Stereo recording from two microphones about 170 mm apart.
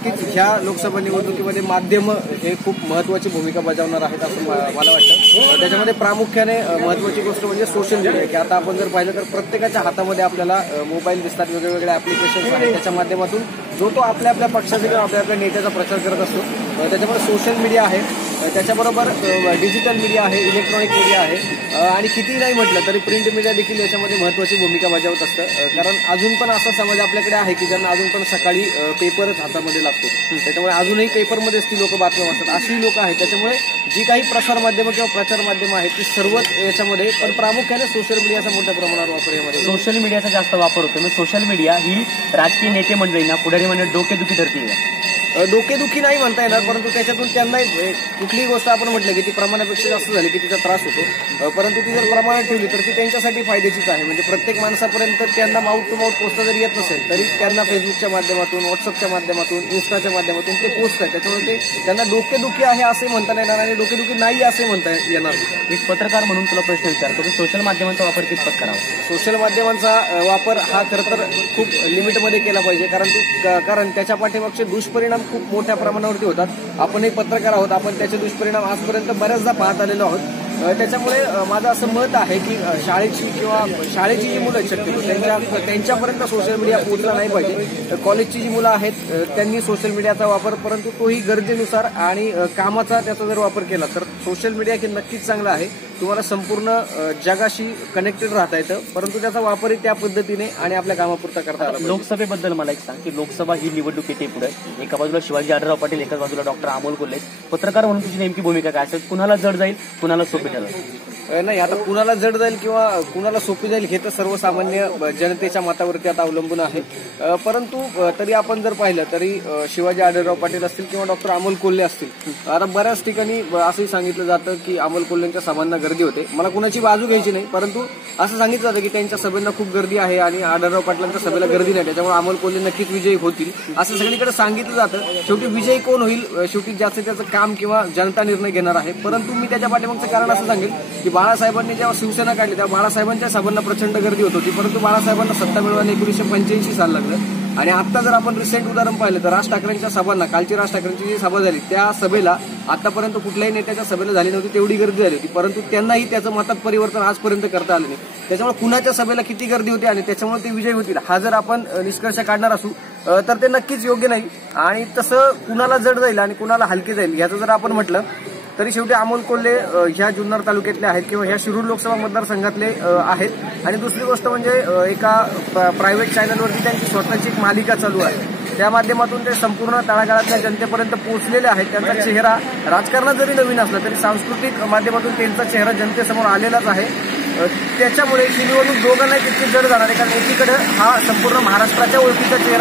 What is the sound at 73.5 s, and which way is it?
Speech, 35° left (ahead or behind).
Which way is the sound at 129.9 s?
25° left (ahead or behind).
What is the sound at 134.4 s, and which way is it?
A man's voice, 30° left (ahead or behind).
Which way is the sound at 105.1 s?
15° left (ahead or behind).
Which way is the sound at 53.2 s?
35° left (ahead or behind).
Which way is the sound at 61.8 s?
30° left (ahead or behind).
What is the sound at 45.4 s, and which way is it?
Speech, 35° left (ahead or behind).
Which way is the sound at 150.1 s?
35° left (ahead or behind).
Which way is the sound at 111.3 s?
40° left (ahead or behind).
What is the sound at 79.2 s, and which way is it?
Speech, 35° left (ahead or behind).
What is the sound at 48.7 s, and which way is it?
Speech, 30° left (ahead or behind).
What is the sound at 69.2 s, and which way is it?
Speech, 25° left (ahead or behind).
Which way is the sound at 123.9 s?
30° left (ahead or behind).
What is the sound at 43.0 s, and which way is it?
Speech, 10° left (ahead or behind).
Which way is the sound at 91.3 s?
35° left (ahead or behind).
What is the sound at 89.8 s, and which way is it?
Speech, 30° left (ahead or behind).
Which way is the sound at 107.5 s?
15° left (ahead or behind).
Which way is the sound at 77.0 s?
35° left (ahead or behind).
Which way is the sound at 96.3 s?
35° left (ahead or behind).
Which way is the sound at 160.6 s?
10° left (ahead or behind).